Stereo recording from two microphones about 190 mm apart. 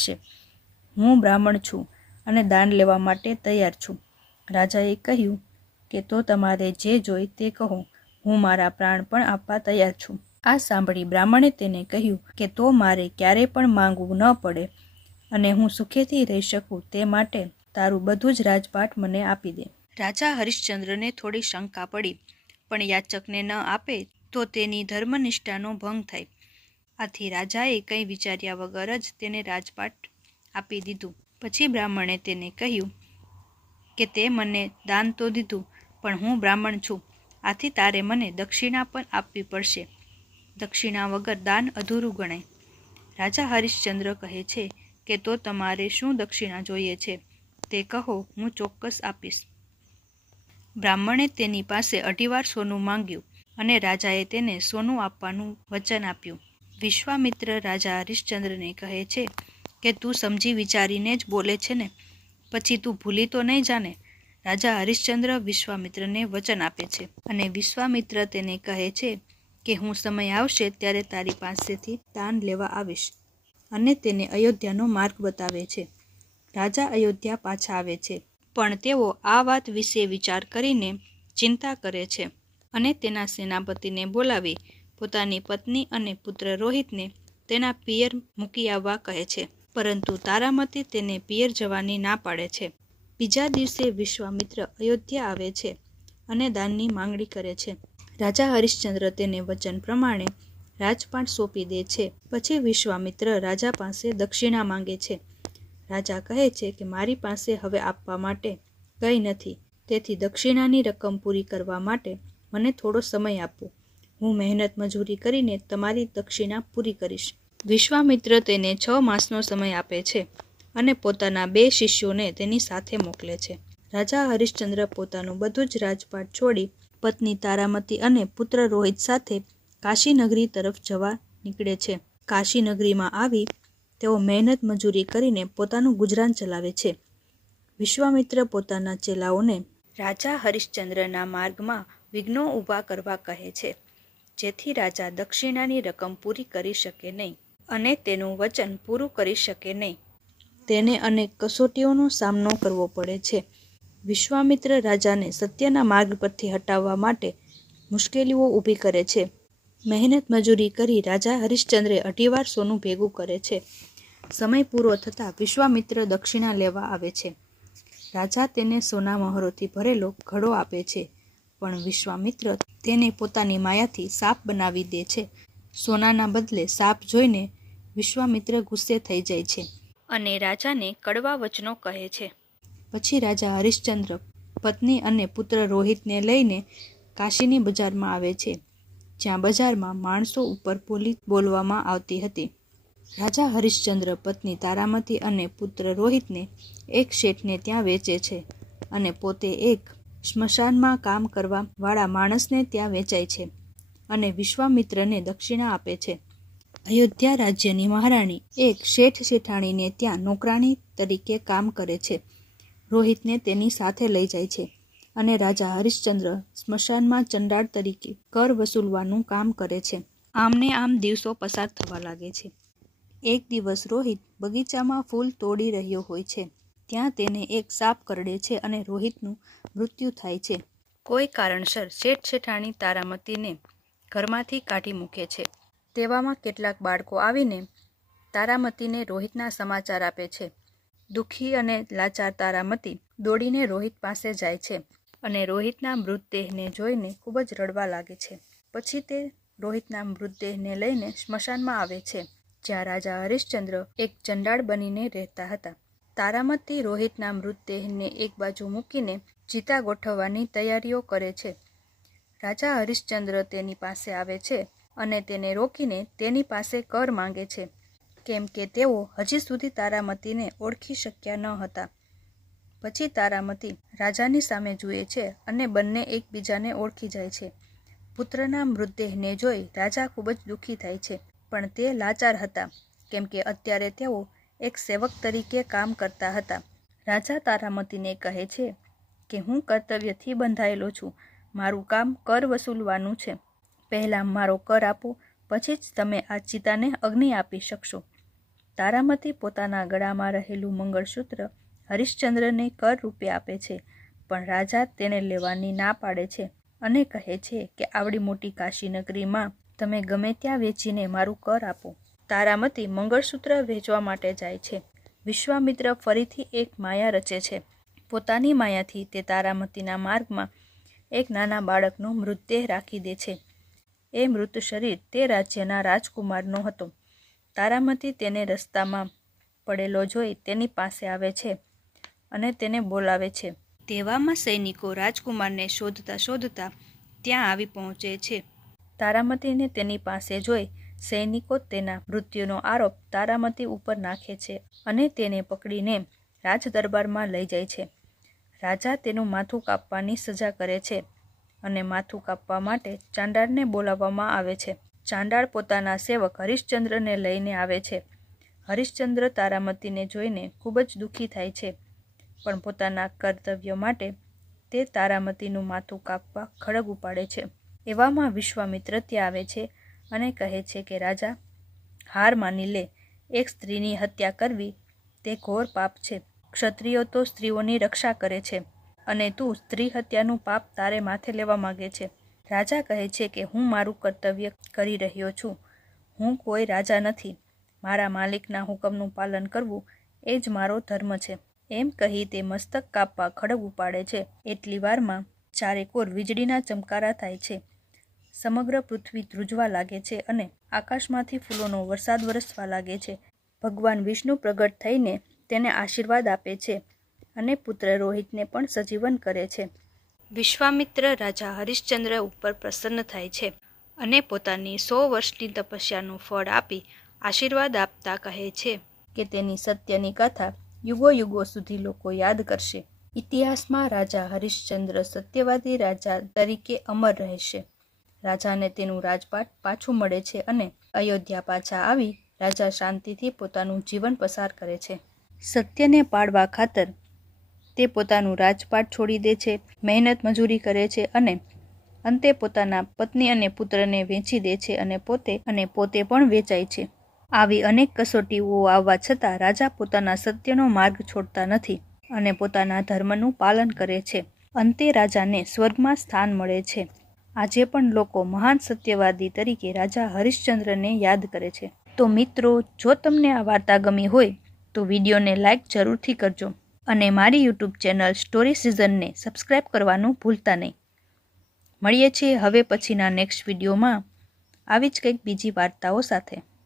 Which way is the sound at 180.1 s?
10° left (ahead or behind).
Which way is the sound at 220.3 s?
5° left (ahead or behind).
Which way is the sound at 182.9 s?
20° left (ahead or behind).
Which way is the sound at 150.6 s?
Centre (ahead or behind).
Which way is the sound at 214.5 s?
20° left (ahead or behind).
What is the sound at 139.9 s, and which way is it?
Speech, 10° left (ahead or behind).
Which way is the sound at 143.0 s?
15° left (ahead or behind).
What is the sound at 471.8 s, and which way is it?
Speech, 5° left (ahead or behind).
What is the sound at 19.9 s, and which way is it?
Speech, centre (ahead or behind).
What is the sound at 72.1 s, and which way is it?
Speech, 10° right (ahead or behind).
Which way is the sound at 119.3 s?
Centre (ahead or behind).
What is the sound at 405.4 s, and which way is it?
A woman's voice, 5° left (ahead or behind).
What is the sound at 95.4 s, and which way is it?
A woman's voice, centre (ahead or behind).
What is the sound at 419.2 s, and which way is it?
A woman's voice, 20° left (ahead or behind).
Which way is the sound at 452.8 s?
5° left (ahead or behind).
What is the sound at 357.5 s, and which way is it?
Speech, 10° left (ahead or behind).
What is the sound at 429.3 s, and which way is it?
A woman's voice, 20° left (ahead or behind).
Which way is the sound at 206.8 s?
30° left (ahead or behind).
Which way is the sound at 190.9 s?
20° left (ahead or behind).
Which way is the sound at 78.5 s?
5° left (ahead or behind).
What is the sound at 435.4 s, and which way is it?
Speech, centre (ahead or behind).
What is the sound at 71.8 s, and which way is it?
Speech, 15° left (ahead or behind).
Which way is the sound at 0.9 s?
30° left (ahead or behind).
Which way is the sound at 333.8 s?
5° left (ahead or behind).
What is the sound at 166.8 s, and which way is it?
Speech, 15° left (ahead or behind).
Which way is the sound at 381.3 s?
5° left (ahead or behind).